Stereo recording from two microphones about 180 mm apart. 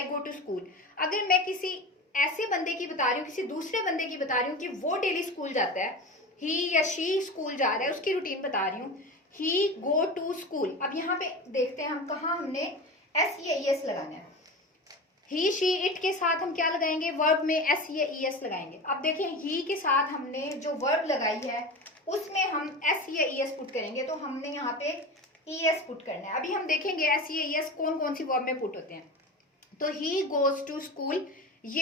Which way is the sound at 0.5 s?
50° left (ahead or behind).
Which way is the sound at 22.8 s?
50° left (ahead or behind).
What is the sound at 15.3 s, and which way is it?
A woman's voice, 45° left (ahead or behind).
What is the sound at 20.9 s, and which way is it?
A woman's voice, 15° left (ahead or behind).